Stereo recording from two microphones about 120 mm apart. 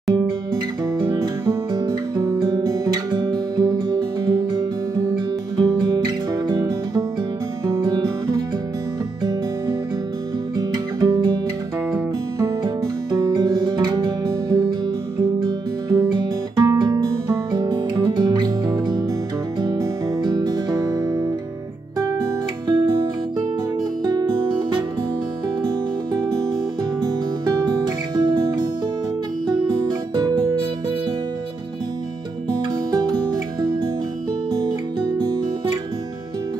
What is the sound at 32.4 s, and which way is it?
Music, 35° right (ahead or behind).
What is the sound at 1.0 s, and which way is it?
Music, 35° right (ahead or behind).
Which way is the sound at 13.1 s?
35° right (ahead or behind).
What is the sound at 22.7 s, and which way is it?
Music, 35° right (ahead or behind).